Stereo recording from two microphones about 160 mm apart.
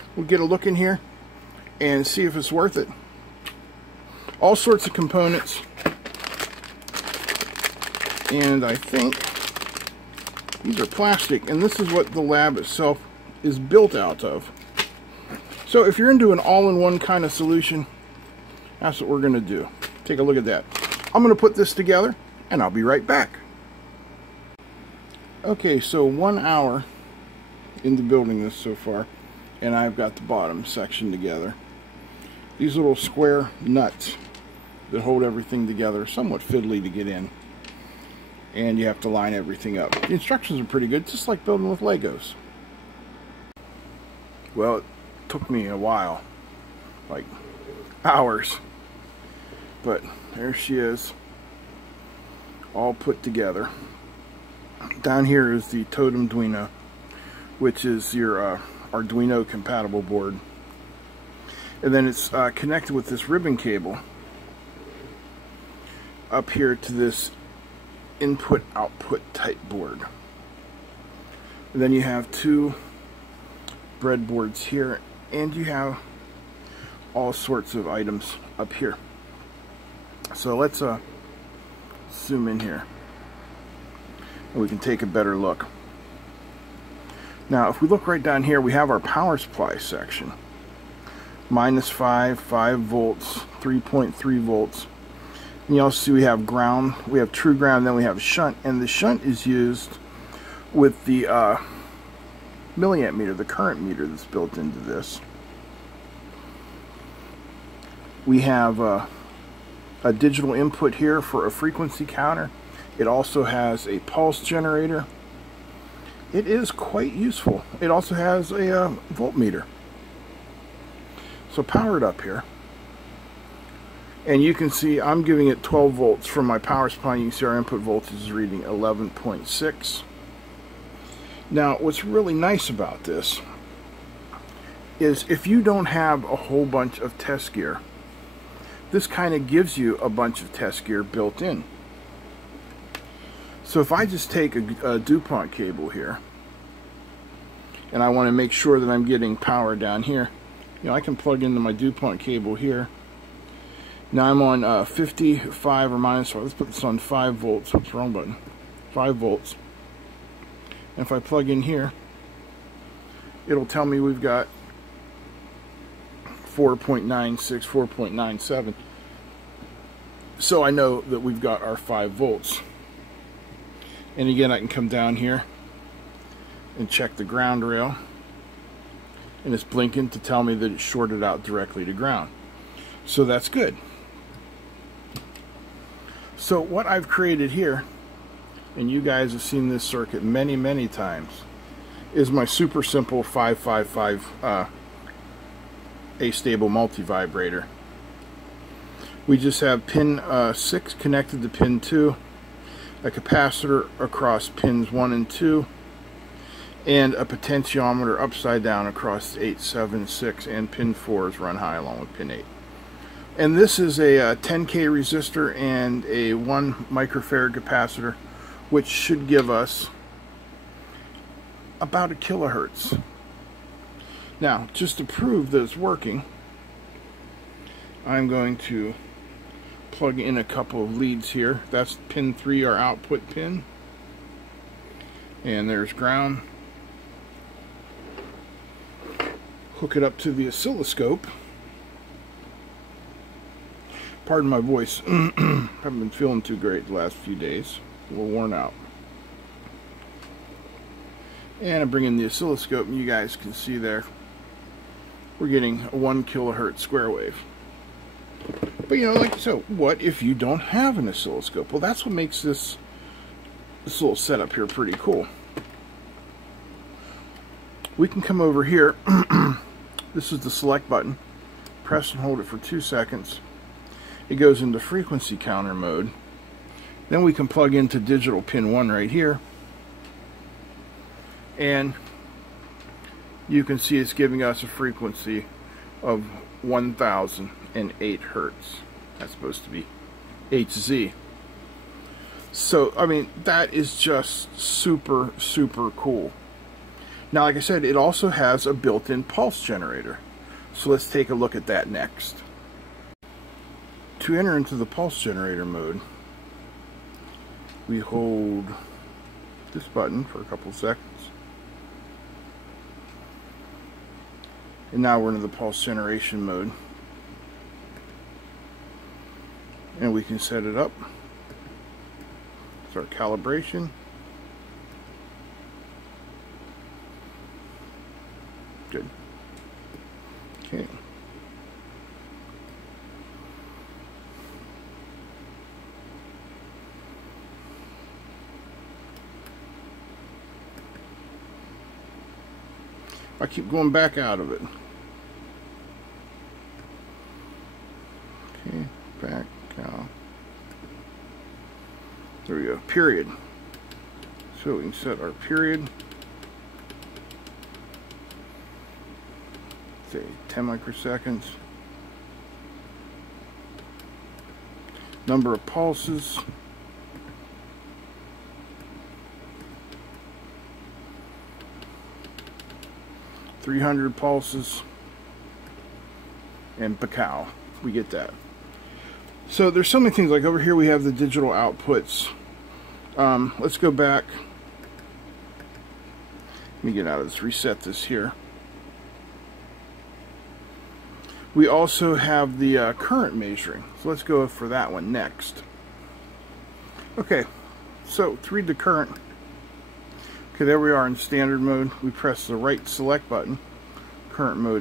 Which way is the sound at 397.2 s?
15° right (ahead or behind).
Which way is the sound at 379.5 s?
50° right (ahead or behind).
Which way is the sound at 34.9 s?
40° right (ahead or behind).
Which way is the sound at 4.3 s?
30° right (ahead or behind).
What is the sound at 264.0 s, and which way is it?
Speech, 40° right (ahead or behind).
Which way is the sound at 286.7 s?
10° right (ahead or behind).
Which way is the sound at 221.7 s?
25° right (ahead or behind).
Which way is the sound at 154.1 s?
35° right (ahead or behind).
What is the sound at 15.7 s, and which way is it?
Speech, 35° right (ahead or behind).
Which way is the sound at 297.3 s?
25° right (ahead or behind).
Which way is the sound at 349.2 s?
25° right (ahead or behind).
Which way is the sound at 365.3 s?
25° right (ahead or behind).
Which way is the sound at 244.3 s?
40° right (ahead or behind).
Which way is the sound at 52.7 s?
25° right (ahead or behind).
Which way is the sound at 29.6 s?
35° right (ahead or behind).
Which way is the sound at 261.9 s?
35° right (ahead or behind).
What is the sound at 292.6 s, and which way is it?
Speech, 25° right (ahead or behind).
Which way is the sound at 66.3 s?
25° right (ahead or behind).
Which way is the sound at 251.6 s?
45° right (ahead or behind).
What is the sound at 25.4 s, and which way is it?
Speech, 30° right (ahead or behind).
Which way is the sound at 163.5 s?
15° right (ahead or behind).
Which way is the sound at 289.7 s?
15° right (ahead or behind).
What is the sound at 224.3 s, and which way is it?
Speech, 30° right (ahead or behind).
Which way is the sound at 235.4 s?
55° right (ahead or behind).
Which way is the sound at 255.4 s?
25° right (ahead or behind).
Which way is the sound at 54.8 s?
20° right (ahead or behind).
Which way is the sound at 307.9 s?
25° right (ahead or behind).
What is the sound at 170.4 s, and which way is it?
Speech, 25° right (ahead or behind).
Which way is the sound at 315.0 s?
20° right (ahead or behind).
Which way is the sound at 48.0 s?
15° right (ahead or behind).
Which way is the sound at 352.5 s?
15° right (ahead or behind).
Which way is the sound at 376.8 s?
20° right (ahead or behind).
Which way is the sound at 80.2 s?
20° right (ahead or behind).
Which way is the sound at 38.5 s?
55° right (ahead or behind).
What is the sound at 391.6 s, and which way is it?
Speech, 30° right (ahead or behind).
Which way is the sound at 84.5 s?
Centre (ahead or behind).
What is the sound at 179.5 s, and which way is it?
Speech, 30° right (ahead or behind).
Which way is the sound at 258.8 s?
55° right (ahead or behind).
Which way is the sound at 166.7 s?
20° right (ahead or behind).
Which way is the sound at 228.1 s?
60° right (ahead or behind).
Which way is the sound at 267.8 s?
30° right (ahead or behind).